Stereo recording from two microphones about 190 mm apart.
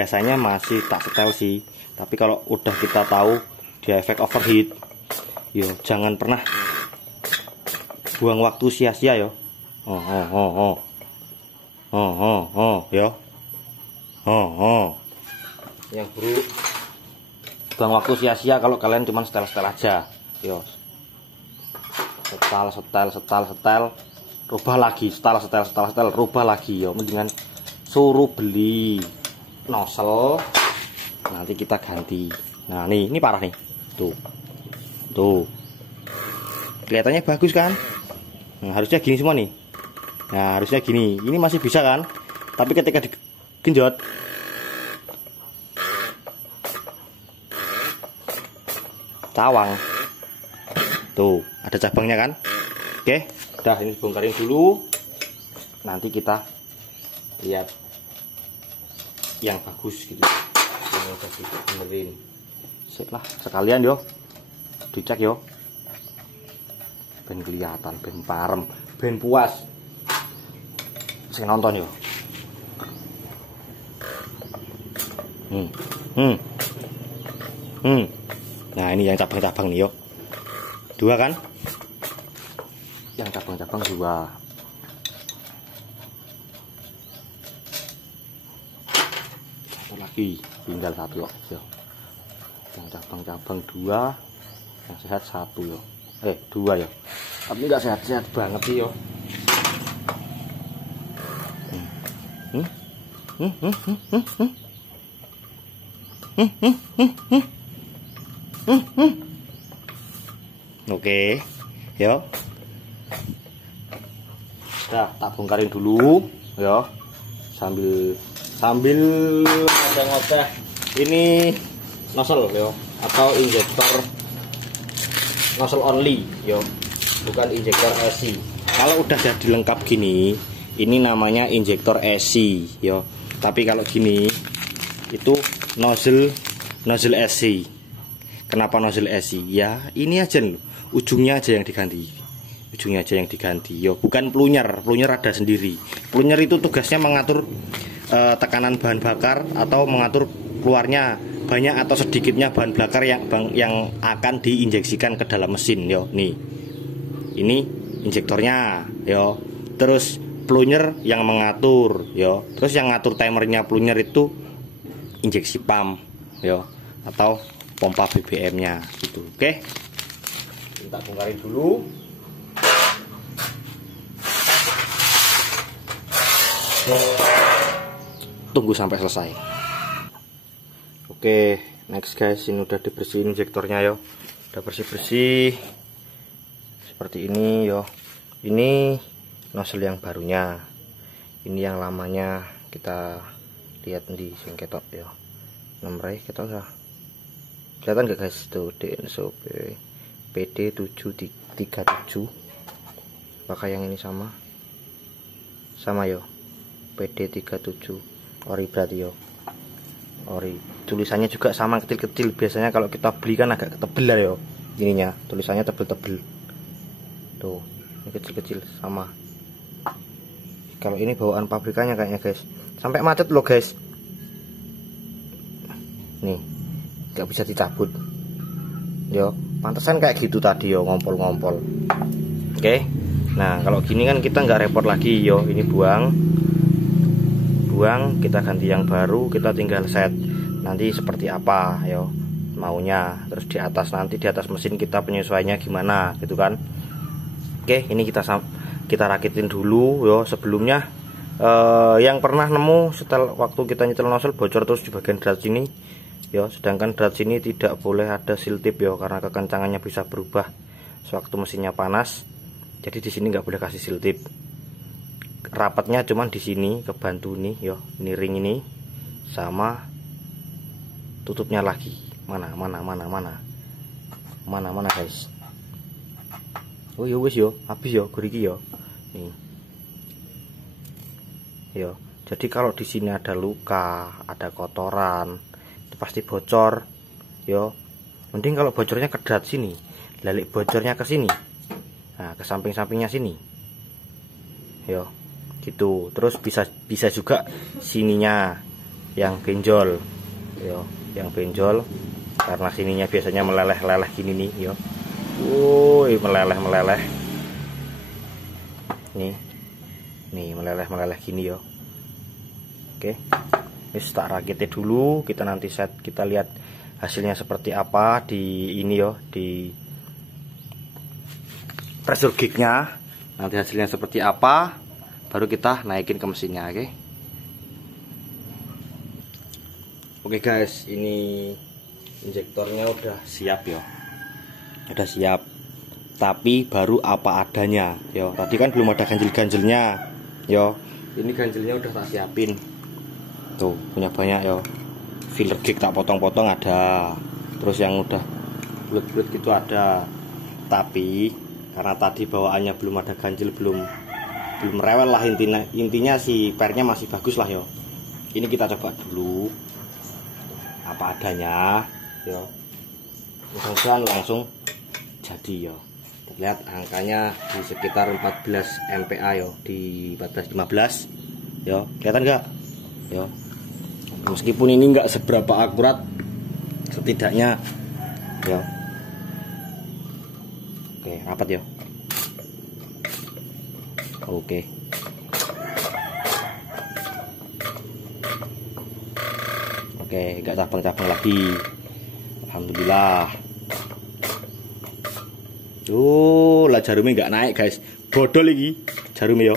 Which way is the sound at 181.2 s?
25° right (ahead or behind).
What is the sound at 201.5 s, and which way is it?
Speech, 20° right (ahead or behind).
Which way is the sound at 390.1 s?
35° left (ahead or behind).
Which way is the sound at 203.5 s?
Centre (ahead or behind).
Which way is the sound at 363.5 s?
20° left (ahead or behind).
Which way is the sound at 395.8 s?
45° left (ahead or behind).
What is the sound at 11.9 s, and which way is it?
Speech, 35° left (ahead or behind).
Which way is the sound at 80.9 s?
40° left (ahead or behind).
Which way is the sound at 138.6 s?
40° left (ahead or behind).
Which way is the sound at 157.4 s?
40° left (ahead or behind).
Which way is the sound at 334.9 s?
35° left (ahead or behind).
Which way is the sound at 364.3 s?
35° left (ahead or behind).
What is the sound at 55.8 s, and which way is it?
Speech, 25° left (ahead or behind).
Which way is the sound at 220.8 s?
35° right (ahead or behind).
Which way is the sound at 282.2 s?
10° right (ahead or behind).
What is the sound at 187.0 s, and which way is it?
Speech, centre (ahead or behind).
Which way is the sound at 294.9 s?
10° right (ahead or behind).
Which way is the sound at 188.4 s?
5° right (ahead or behind).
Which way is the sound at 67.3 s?
15° left (ahead or behind).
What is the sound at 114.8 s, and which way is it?
Speech, 30° left (ahead or behind).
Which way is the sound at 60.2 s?
25° left (ahead or behind).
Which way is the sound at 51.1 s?
40° left (ahead or behind).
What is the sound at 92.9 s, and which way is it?
Speech, 20° left (ahead or behind).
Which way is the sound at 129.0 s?
40° left (ahead or behind).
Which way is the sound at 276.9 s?
25° right (ahead or behind).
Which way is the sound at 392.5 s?
40° left (ahead or behind).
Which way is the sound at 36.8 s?
45° left (ahead or behind).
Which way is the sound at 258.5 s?
10° right (ahead or behind).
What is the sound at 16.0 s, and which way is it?
Speech, 40° left (ahead or behind).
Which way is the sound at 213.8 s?
25° right (ahead or behind).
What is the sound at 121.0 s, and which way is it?
Speech, 50° left (ahead or behind).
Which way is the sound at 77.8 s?
30° left (ahead or behind).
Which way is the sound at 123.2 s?
30° left (ahead or behind).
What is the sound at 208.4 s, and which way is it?
Speech, 20° right (ahead or behind).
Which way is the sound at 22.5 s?
30° left (ahead or behind).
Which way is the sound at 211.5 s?
5° right (ahead or behind).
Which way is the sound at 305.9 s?
10° right (ahead or behind).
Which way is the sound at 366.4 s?
50° left (ahead or behind).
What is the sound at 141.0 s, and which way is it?
A man's voice, 40° left (ahead or behind).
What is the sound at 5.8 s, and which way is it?
Speech, 35° left (ahead or behind).